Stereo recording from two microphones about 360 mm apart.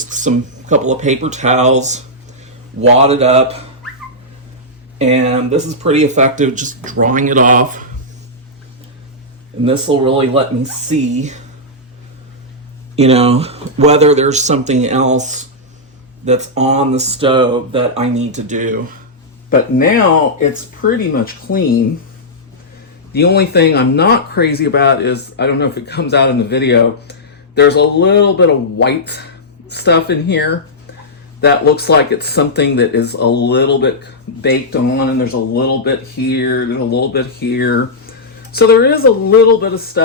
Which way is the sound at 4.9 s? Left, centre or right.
Centre.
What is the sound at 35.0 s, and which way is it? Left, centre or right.
Speech, left.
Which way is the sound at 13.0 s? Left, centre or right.
Centre.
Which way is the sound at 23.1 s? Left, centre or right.
Left.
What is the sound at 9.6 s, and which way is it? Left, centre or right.
Speech, centre.